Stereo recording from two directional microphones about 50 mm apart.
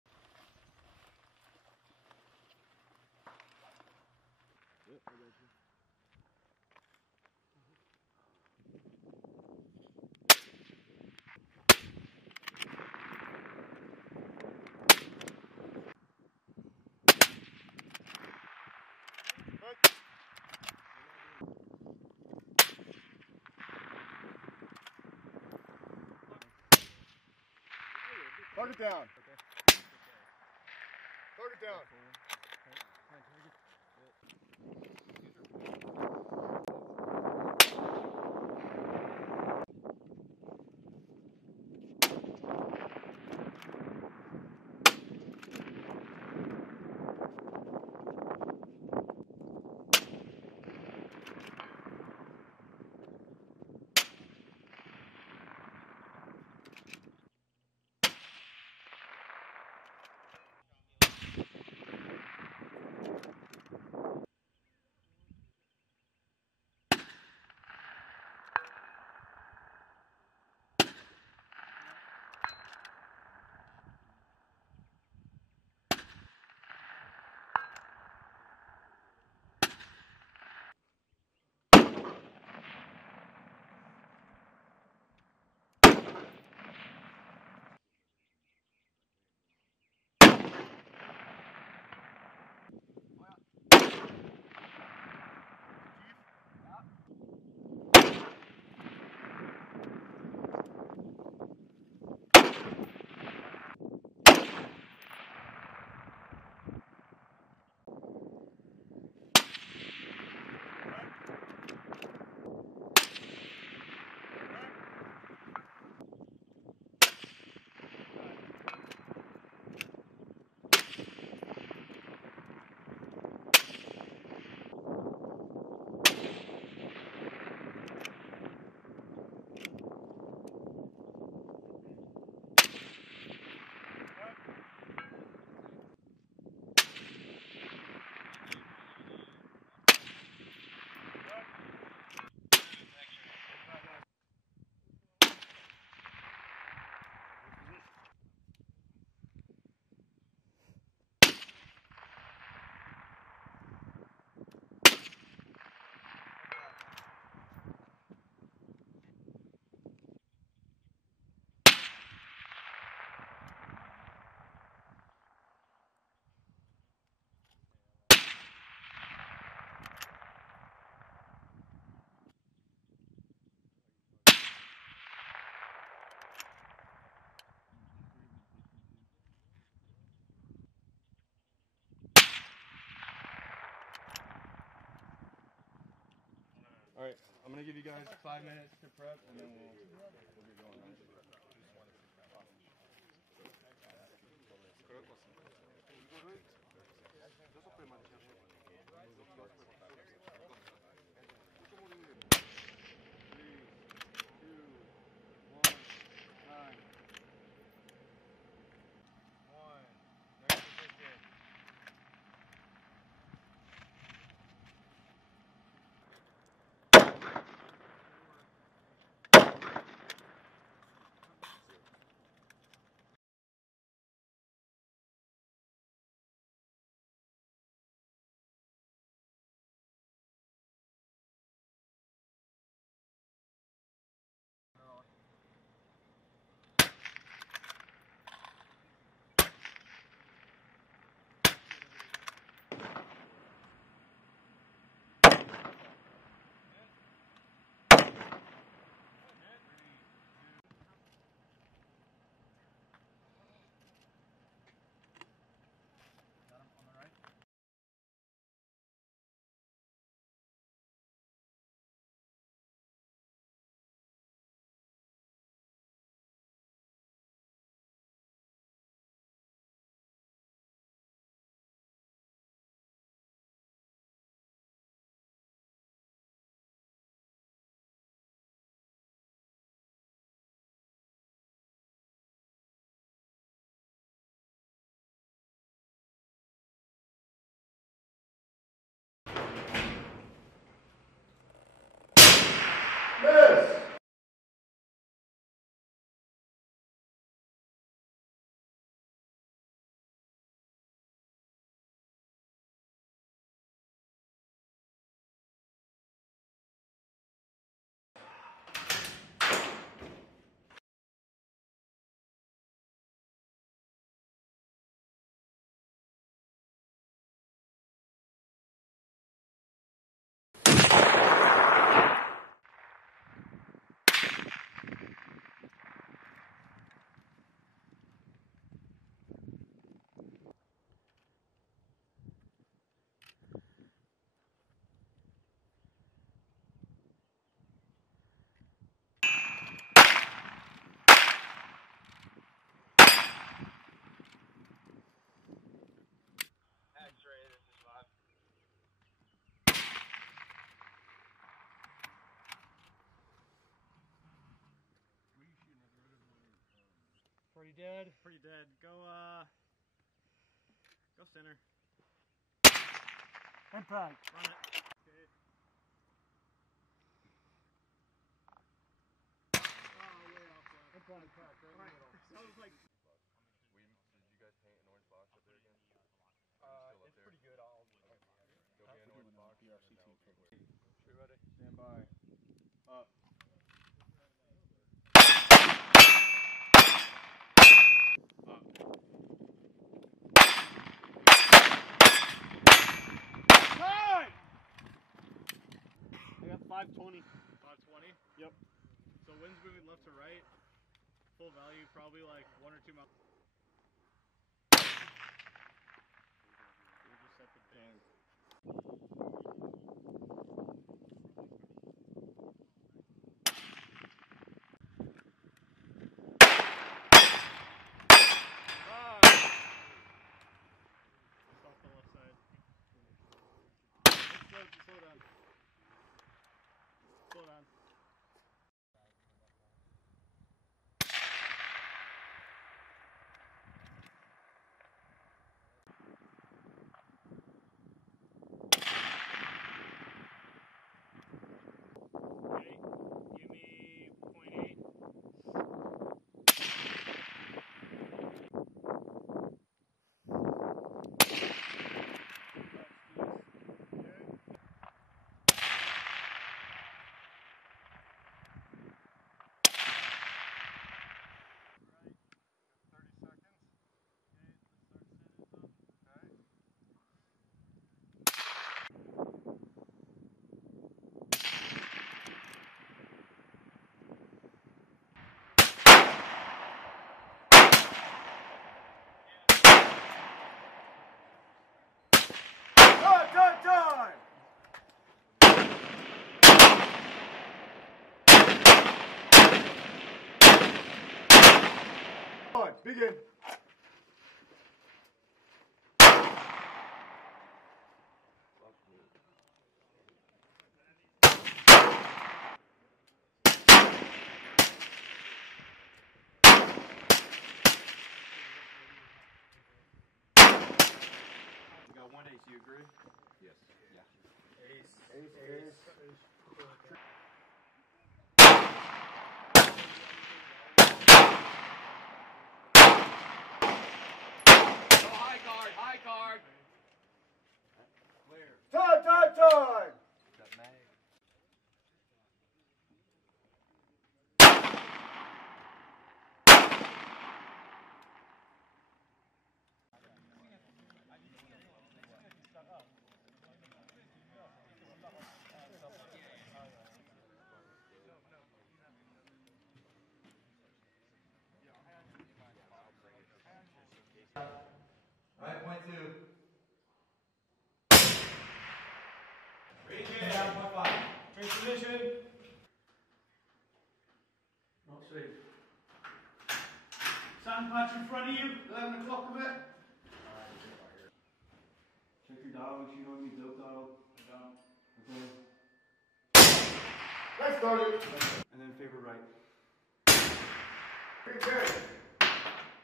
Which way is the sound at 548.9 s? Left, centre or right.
Centre.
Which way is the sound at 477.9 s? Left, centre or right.
Centre.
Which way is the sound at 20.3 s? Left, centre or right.
Right.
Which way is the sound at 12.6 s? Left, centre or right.
Centre.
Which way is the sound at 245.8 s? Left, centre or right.
Left.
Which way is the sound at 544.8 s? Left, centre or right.
Centre.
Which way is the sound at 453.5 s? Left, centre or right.
Centre.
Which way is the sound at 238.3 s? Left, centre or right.
Centre.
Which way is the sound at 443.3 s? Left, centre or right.
Left.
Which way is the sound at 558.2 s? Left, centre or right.
Centre.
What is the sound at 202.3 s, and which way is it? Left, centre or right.
Cap gun, centre.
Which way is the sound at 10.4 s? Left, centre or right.
Centre.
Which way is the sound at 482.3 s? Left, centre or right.
Centre.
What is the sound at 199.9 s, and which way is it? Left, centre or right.
Run, centre.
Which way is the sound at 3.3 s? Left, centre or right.
Centre.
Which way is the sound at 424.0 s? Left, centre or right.
Centre.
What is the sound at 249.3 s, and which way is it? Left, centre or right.
Vehicle, left.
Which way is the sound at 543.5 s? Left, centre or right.
Centre.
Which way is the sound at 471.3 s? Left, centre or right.
Centre.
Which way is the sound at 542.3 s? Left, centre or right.
Centre.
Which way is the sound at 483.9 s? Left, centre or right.
Centre.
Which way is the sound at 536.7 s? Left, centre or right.
Centre.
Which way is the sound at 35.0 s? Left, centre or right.
Centre.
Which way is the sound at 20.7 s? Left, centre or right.
Centre.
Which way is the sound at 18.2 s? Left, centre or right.
Centre.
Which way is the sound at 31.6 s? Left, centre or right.
Centre.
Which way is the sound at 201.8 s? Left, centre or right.
Centre.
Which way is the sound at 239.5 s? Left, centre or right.
Centre.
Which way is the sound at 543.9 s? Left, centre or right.
Centre.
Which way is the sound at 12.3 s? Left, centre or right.
Left.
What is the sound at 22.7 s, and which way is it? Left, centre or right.
Gunshot, centre.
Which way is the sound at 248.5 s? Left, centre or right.
Left.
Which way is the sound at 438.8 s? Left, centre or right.
Centre.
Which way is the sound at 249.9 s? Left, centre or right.
Left.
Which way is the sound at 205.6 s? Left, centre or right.
Centre.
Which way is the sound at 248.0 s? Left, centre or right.
Left.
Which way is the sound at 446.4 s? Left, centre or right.
Centre.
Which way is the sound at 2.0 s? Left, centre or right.
Centre.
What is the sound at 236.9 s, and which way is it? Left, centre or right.
Gunshot, centre.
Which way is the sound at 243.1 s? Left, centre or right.
Left.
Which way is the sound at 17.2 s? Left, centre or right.
Centre.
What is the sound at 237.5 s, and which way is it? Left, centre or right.
Computer keyboard, centre.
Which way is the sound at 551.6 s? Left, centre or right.
Centre.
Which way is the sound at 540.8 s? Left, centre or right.
Centre.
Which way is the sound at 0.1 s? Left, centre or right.
Centre.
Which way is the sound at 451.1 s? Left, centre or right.
Centre.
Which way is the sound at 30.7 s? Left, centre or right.
Centre.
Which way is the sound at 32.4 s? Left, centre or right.
Centre.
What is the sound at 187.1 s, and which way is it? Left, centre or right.
Speech, centre.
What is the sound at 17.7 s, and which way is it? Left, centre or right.
Machine gun, right.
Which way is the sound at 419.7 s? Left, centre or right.
Centre.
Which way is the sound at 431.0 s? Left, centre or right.
Centre.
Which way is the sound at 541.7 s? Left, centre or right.
Left.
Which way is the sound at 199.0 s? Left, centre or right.
Centre.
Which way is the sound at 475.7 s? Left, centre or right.
Centre.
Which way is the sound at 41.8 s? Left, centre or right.
Centre.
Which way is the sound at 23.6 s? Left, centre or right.
Centre.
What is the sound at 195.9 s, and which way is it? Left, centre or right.
Vehicle, centre.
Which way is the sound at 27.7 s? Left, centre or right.
Centre.